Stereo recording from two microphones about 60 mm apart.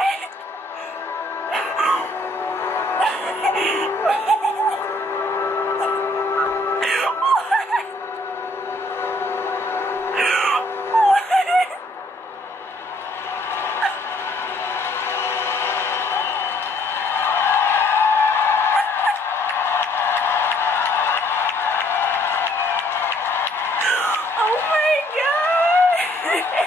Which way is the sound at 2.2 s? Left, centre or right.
Left.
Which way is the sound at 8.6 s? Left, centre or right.
Left.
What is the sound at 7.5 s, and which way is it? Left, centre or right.
Dog, centre.